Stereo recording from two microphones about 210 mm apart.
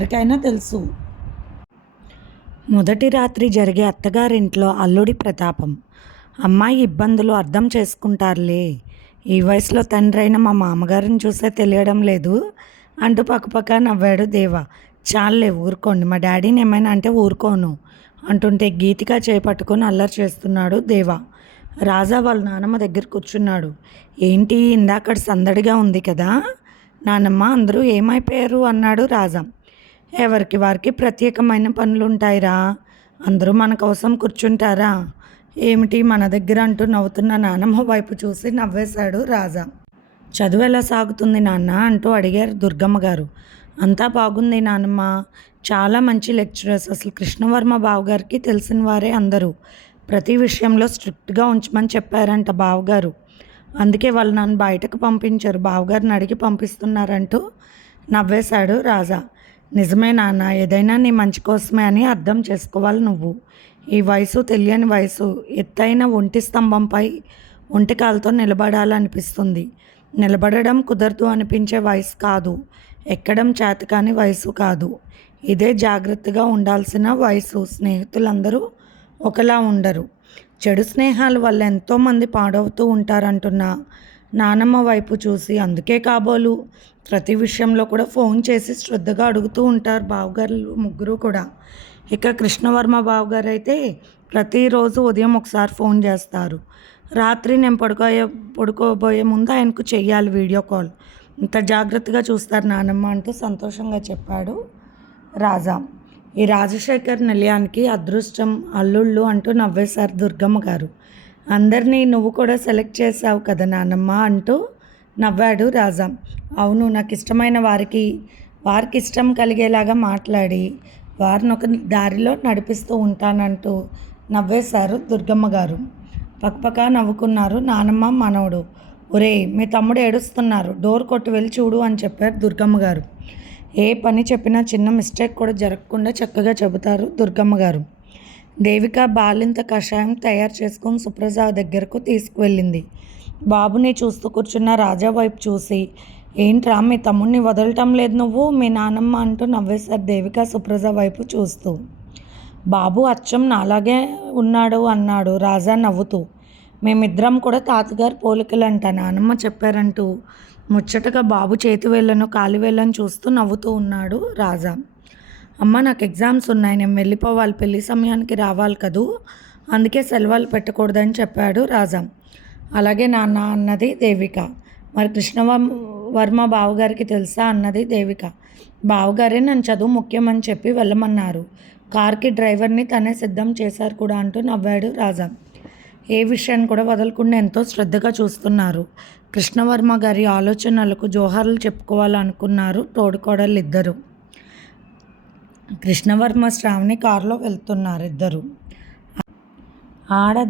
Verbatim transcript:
ఎవరికైనా తెలుసు. మొదటి రాత్రి జరిగే అత్తగారింట్లో అల్లుడి ప్రతాపం. అమ్మాయి ఇబ్బందులు అర్థం చేసుకుంటారులే, ఈ వయసులో తండ్రి అయిన మా మామగారిని చూసే తెలియడం లేదు అంటూ పక్కపక్క నవ్వాడు దేవ. చాలే ఊరుకోండి, మా డాడీని ఏమైనా అంటే ఊరుకోను అంటుంటే గీతిక చేపట్టుకొని అల్లరి చేస్తున్నాడు దేవ. రాజా వాళ్ళ నానమ్మ దగ్గర కూర్చున్నాడు. ఏంటి ఇందాక సందడిగా ఉంది కదా నానమ్మ, అందరూ ఏమైపోయారు అన్నాడు రాజా. ఎవరికి వారికి ప్రత్యేకమైన పనులు ఉంటాయిరా, అందరూ మన కోసం కూర్చుంటారా ఏమిటి మన దగ్గర అంటూ నవ్వుతున్న నానమ్మ వైపు చూసి నవ్వేశాడు రాజా. చదువు ఎలా సాగుతుంది నాన్న అంటూ అడిగారు దుర్గమ్మ గారు. అంతా బాగుంది నానమ్మ, చాలా మంచి లెక్చరర్స్, అసలు కృష్ణవర్మ బావగారికి తెలిసిన వారే అందరూ, ప్రతి విషయంలో స్ట్రిక్ట్గా ఉంచమని చెప్పారంట బావగారు, అందుకే వాళ్ళు నన్ను బయటకు పంపించారు, బావగారిని అడిగి పంపిస్తున్నారంటూ నవ్వేశాడు రాజా. నిజమే నాన్న, ఏదైనా నీ మంచి కోసమే అని అర్థం చేసుకోవాలి నువ్వు. ఈ వయసు తెలియని వయసు, ఎత్తైన ఒంటి స్తంభంపై ఒంటి కాలుతో నిలబడాలనిపిస్తుంది, నిలబడడం కుదరదు అనిపించే వయసు కాదు, ఎక్కడం చేతకాని వయసు కాదు, ఇదే జాగ్రత్తగా ఉండాల్సిన వయసు. స్నేహితులందరూ ఒకలా ఉండరు, చెడు స్నేహాల వల్ల ఎంతోమంది పాడవుతూ ఉంటారంటున్నా నానమ్మ వైపు చూసి, అందుకే కాబోలు ప్రతి విషయంలో కూడా ఫోన్ చేసి శ్రద్ధగా అడుగుతూ ఉంటారు బావగారు ముగ్గురు కూడా. ఇక కృష్ణవర్మ బావగారు అయితే ప్రతిరోజు ఉదయం ఒకసారి ఫోన్ చేస్తారు, రాత్రి నేను పడుకోయే పడుకోబోయే ముందు ఆయనకు చెయ్యాలి వీడియో కాల్, ఇంత జాగ్రత్తగా చూస్తారు నానమ్మ అంటూ సంతోషంగా చెప్పాడు రాజా. ఈ రాజశేఖర్ నిలయానికి అదృష్టం అల్లుళ్ళు అంటూ నవ్వేశారు దుర్గమ్మ గారు. అందరినీ నువ్వు కూడా సెలెక్ట్ చేసావు కదా నానమ్మ అంటూ నవ్వాడు రాజా. అవును, నాకు ఇష్టమైన వారికి వారికి ఇష్టం కలిగేలాగా మాట్లాడి వారిని ఒక దారిలో నడిపిస్తూ ఉంటానంటూ నవ్వేశారు దుర్గమ్మ గారు. పక్కపక్క నవ్వుకున్నారు నానమ్మ మనవడు. ఒరే మీ తమ్ముడు ఏడుస్తున్నారు, డోర్ కొట్టి వెళ్ళి చూడు అని చెప్పారు దుర్గమ్మ గారు. ఏ పని చెప్పినా చిన్న మిస్టేక్ కూడా జరగకుండా చక్కగా చెబుతారు దుర్గమ్మ గారు. దేవిక బాలింత కషాయం తయారు చేసుకొని సుప్రజ దగ్గరకు తీసుకువెళ్ళింది. బాబుని చూస్తూ కూర్చున్న రాజా వైపు చూసి, ఏంట్రా మీ తమ్ముడిని వదలటం లేదు నువ్వు మీ నానమ్మ అంటూ నవ్వేశారు దేవిక సుప్రజ వైపు చూస్తూ. బాబు అచ్చం నాలాగే ఉన్నాడు అన్నాడు రాజా నవ్వుతూ. మేమిద్దరం కూడా తాతగారు పోలికలంట నానమ్మ చెప్పారంటూ ముచ్చటగా బాబు చేతి వేళ్ళను కాలి వేళ్ళను చూస్తూ నవ్వుతూ ఉన్నాడు రాజా. అమ్మ నాకు ఎగ్జామ్స్ ఉన్నాయి, నేను వెళ్ళిపోవాలి, పెళ్లి సమయానికి రావాలి కదూ, అందుకే సెలవులు పెట్టకూడదని చెప్పాడు రాజా. అలాగే నాన్న అన్నది దేవిక. మరి కృష్ణవర్మ బావగారికి తెలుసా అన్నది దేవిక. బావగారే నన్ను చదువు ముఖ్యమని చెప్పి వెళ్ళమన్నారు, కార్కి డ్రైవర్ని తనే సిద్ధం చేశారు కూడా అంటూ నవ్వాడు రాజా. ఏ విషయాన్ని కూడా వదలకుండా ఎంతో శ్రద్ధగా చూస్తున్నారు. కృష్ణవర్మ గారి ఆలోచనలకు జోహార్లు చెప్పుకోవాలనుకున్నారు తోడుకోడళ్ళు ఇద్దరు. కృష్ణవర్మ శ్రావణి కారులో వెళ్తున్నారు ఇద్దరు. ఆడ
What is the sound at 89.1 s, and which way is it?
Speech, 45° right (ahead or behind).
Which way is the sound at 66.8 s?
50° right (ahead or behind).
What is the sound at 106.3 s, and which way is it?
A woman's voice, 40° right (ahead or behind).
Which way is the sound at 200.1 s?
25° right (ahead or behind).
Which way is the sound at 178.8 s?
40° right (ahead or behind).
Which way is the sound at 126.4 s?
45° right (ahead or behind).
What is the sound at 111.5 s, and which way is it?
A woman's voice, 40° right (ahead or behind).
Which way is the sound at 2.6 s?
45° right (ahead or behind).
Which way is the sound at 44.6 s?
45° right (ahead or behind).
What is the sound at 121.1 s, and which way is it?
A woman's voice, 45° right (ahead or behind).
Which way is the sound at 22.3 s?
55° right (ahead or behind).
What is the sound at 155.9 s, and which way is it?
Speech, 30° right (ahead or behind).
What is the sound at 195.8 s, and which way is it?
Speech, 45° right (ahead or behind).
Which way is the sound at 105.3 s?
15° right (ahead or behind).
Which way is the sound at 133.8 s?
35° right (ahead or behind).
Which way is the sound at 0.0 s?
30° right (ahead or behind).